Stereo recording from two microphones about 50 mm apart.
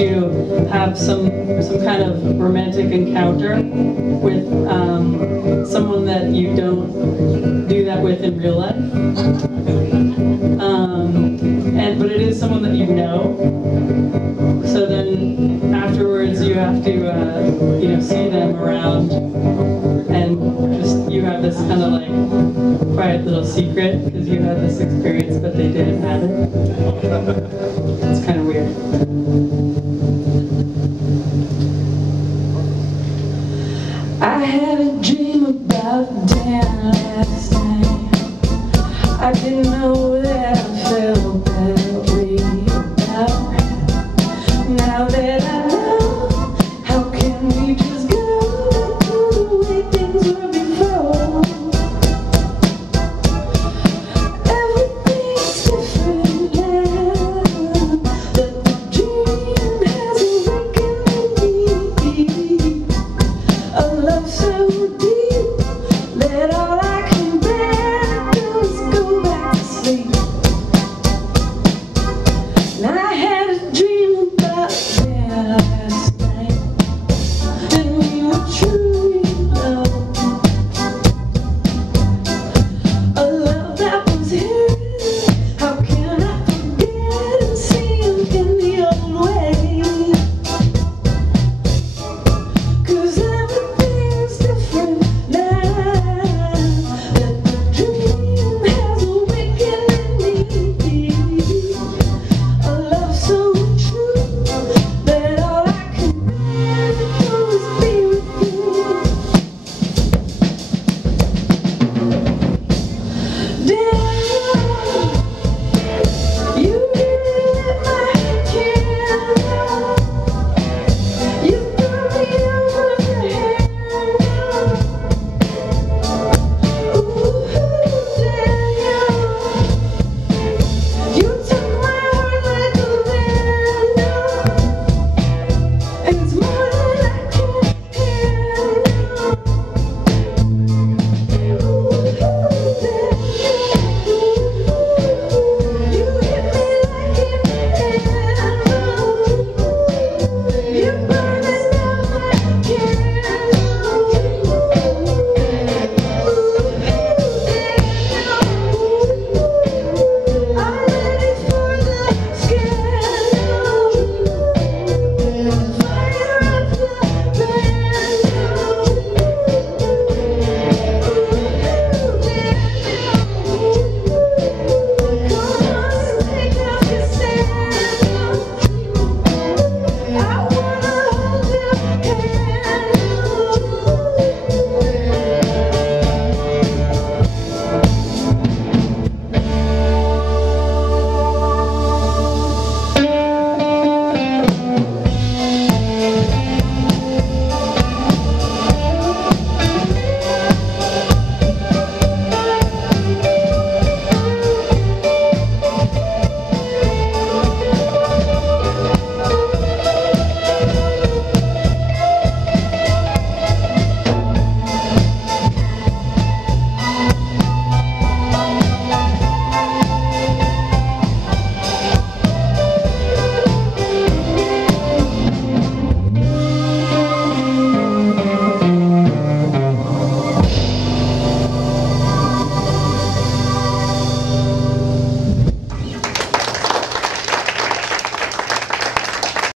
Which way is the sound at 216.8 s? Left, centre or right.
Centre.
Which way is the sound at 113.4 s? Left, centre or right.
Centre.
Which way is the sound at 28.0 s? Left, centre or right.
Centre.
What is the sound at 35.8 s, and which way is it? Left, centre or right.
Music, centre.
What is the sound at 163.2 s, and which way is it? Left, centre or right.
Music, centre.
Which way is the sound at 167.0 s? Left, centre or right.
Centre.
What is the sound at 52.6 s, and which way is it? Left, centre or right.
Music, centre.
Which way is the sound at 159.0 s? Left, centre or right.
Centre.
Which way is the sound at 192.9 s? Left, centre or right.
Right.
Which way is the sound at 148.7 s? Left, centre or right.
Centre.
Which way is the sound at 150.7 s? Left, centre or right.
Centre.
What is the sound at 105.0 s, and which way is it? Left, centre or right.
Music, centre.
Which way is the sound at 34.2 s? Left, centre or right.
Centre.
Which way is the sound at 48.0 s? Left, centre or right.
Centre.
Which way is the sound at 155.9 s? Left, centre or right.
Centre.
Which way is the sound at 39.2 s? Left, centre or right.
Centre.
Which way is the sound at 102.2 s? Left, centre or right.
Centre.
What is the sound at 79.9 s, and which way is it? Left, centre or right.
Music, centre.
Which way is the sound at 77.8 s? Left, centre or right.
Centre.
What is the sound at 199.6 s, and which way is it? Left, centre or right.
Music, centre.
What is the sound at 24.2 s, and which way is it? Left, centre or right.
Music, centre.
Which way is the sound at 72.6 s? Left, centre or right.
Centre.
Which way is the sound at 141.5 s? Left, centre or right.
Centre.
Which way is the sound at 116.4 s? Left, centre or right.
Centre.